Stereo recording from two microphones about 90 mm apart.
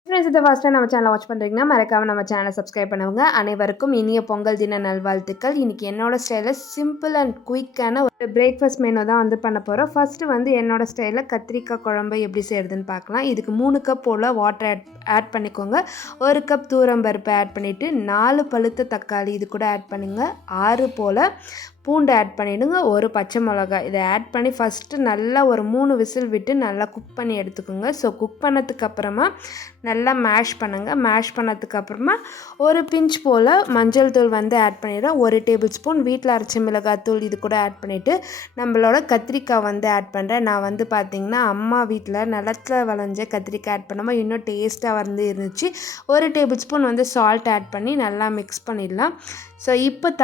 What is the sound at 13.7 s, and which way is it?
A woman's voice, 35° left (ahead or behind).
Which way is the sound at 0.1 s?
55° left (ahead or behind).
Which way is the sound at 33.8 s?
50° left (ahead or behind).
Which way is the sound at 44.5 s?
40° left (ahead or behind).